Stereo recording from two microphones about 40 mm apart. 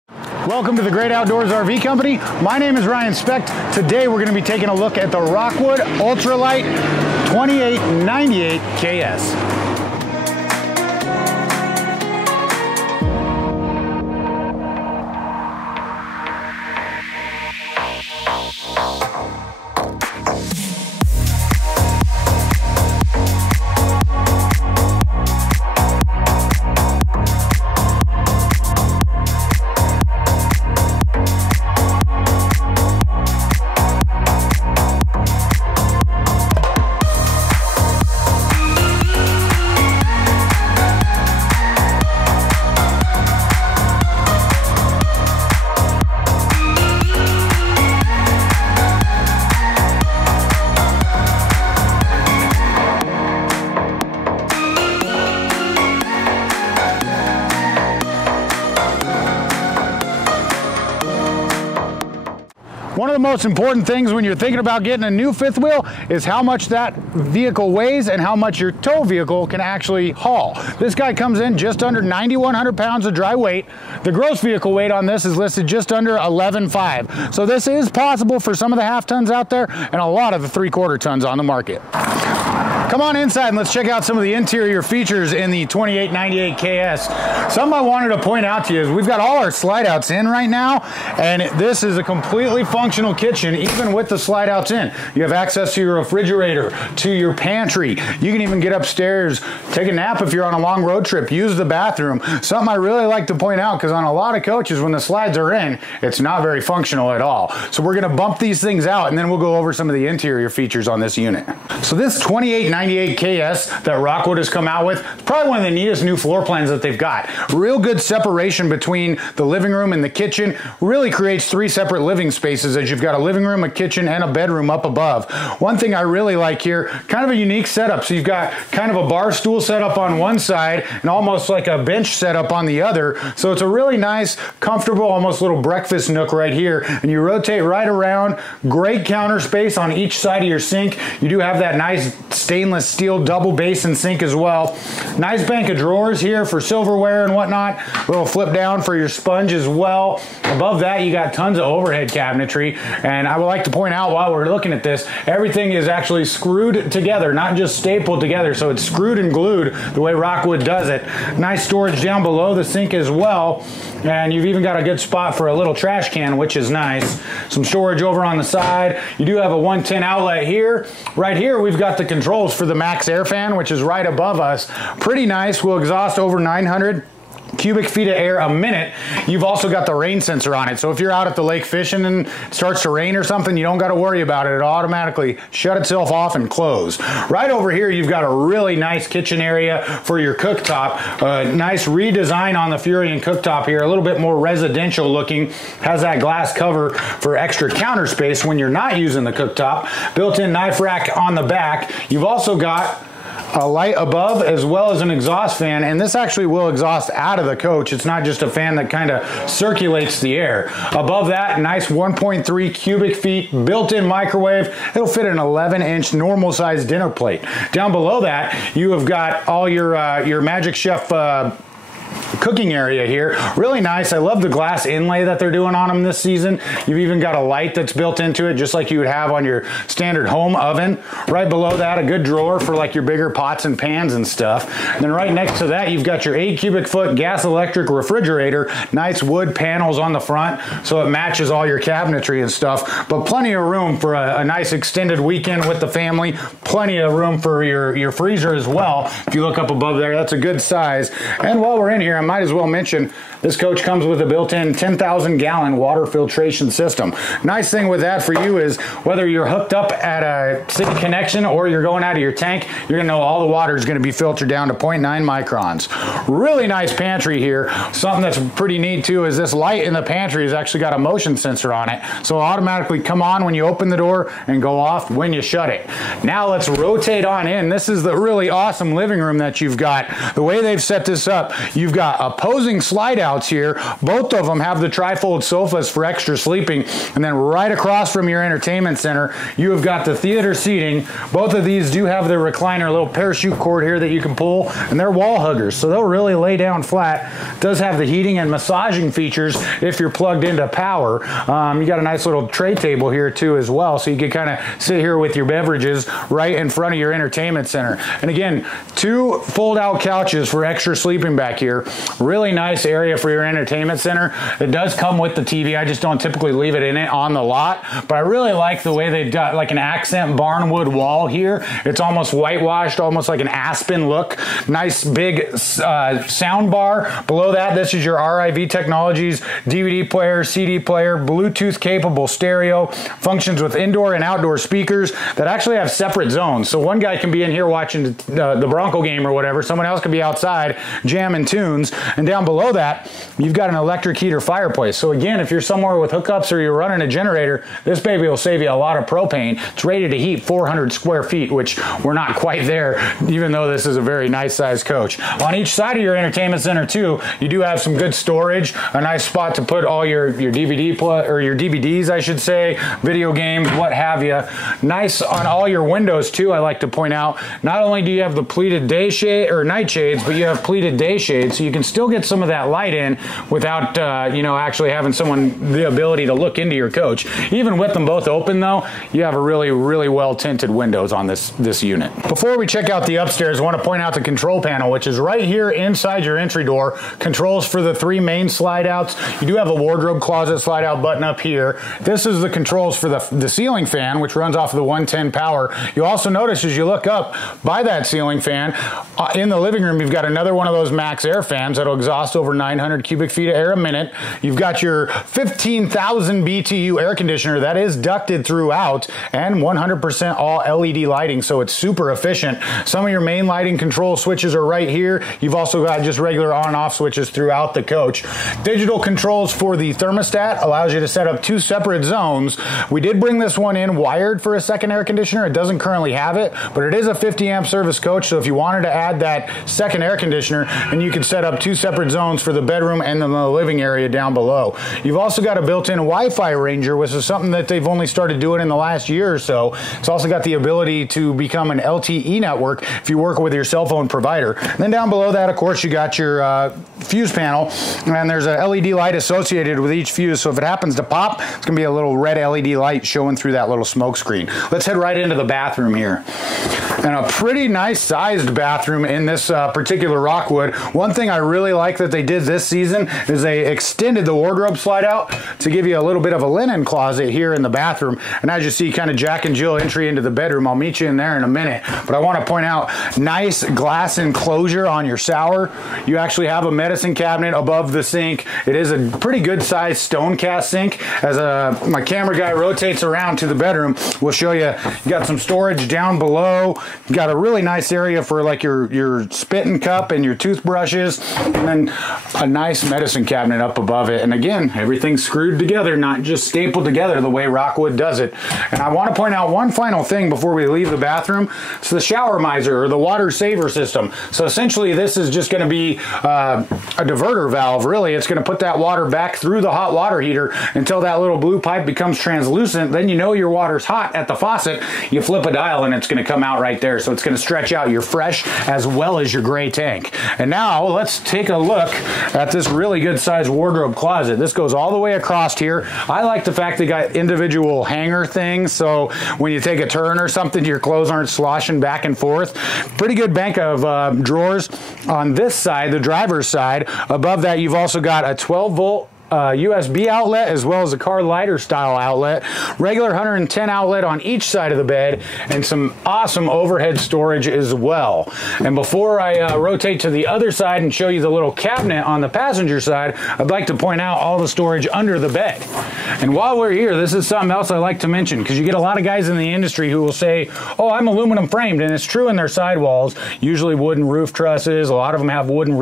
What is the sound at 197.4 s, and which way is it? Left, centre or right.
Speech, centre.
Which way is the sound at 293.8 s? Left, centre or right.
Centre.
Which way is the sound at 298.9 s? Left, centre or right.
Centre.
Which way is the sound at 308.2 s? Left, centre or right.
Centre.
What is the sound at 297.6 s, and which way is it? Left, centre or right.
Speech, centre.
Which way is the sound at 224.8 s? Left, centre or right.
Left.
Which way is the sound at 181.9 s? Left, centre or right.
Left.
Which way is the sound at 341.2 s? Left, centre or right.
Centre.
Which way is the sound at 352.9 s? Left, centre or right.
Left.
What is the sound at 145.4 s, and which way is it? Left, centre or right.
Speech, centre.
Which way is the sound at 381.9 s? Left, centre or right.
Left.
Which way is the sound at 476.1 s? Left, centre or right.
Left.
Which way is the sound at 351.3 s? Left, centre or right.
Left.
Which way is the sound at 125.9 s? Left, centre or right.
Centre.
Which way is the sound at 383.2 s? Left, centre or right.
Left.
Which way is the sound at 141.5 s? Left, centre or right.
Centre.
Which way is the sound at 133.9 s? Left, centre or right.
Centre.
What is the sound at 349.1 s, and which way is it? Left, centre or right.
Speech, centre.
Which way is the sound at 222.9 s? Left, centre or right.
Left.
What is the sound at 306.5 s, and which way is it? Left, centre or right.
Speech, left.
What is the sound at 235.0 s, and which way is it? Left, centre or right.
Speech, left.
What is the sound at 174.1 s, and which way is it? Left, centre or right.
Speech, left.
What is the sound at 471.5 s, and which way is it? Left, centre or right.
Speech, left.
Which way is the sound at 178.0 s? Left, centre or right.
Left.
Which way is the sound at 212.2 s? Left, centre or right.
Centre.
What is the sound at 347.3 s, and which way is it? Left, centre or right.
Speech, centre.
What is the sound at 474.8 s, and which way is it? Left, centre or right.
Speech, left.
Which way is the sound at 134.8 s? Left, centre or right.
Left.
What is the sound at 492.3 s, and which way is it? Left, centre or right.
Speech, left.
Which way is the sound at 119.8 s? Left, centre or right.
Centre.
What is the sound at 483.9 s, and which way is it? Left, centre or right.
Speech, centre.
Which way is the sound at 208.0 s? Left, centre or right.
Centre.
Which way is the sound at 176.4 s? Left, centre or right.
Centre.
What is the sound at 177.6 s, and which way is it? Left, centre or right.
Speech, centre.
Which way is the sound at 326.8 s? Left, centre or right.
Centre.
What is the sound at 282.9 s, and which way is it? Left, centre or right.
Speech, centre.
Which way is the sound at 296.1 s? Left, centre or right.
Left.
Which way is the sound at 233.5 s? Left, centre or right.
Left.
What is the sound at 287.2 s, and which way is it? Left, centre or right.
Speech, centre.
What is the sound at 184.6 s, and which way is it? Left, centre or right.
Speech, centre.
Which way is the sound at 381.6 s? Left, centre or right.
Centre.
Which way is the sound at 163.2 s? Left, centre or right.
Centre.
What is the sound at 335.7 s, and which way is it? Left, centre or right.
Speech, left.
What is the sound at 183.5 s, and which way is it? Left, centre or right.
Speech, centre.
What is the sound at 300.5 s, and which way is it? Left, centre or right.
Speech, left.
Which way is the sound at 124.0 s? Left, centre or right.
Left.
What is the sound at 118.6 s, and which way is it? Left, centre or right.
Speech, centre.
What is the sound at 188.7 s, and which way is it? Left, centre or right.
Speech, left.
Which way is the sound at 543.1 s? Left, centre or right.
Centre.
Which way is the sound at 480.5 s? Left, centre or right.
Centre.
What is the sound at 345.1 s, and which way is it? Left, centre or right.
Speech, left.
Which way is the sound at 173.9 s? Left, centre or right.
Left.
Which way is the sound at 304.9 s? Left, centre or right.
Left.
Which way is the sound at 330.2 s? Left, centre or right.
Centre.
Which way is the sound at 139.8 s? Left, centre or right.
Centre.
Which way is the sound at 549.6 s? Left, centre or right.
Left.